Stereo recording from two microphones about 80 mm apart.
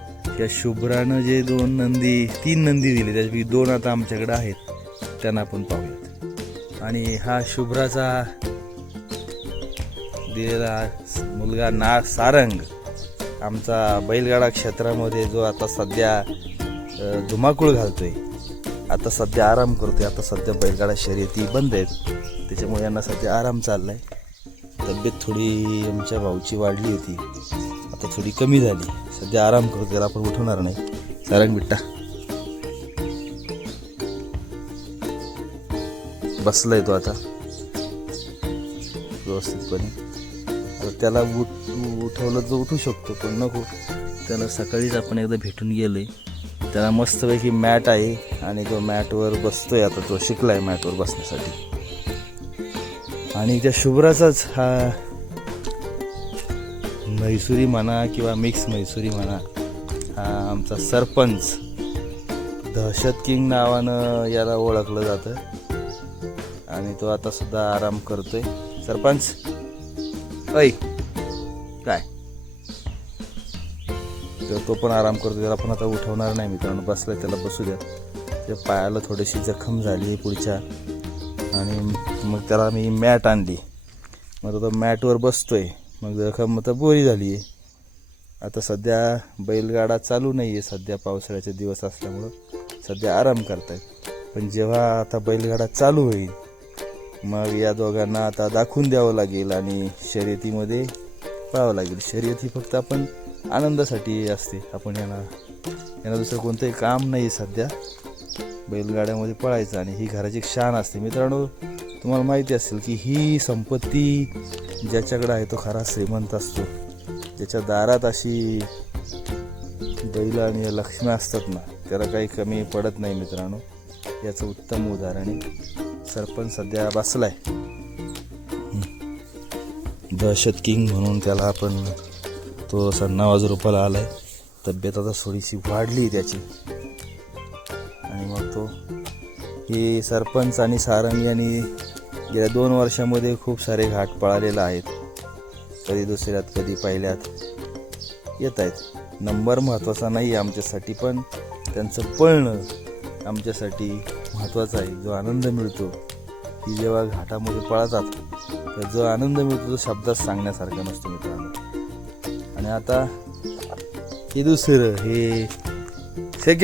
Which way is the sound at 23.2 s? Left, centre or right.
Right.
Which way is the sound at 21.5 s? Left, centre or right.
Right.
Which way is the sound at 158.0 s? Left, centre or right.
Centre.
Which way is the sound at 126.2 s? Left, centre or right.
Centre.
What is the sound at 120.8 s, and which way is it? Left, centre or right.
Speech, right.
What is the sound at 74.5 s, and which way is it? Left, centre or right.
Speech, right.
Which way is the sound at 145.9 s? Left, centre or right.
Right.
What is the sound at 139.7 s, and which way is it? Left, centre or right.
Speech, right.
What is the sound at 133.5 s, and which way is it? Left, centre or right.
Speech, centre.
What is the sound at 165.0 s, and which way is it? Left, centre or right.
Speech, right.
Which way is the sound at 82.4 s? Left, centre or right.
Right.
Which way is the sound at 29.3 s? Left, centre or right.
Right.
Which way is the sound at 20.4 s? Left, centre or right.
Right.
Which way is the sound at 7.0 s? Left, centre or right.
Right.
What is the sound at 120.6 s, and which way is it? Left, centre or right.
Speech, right.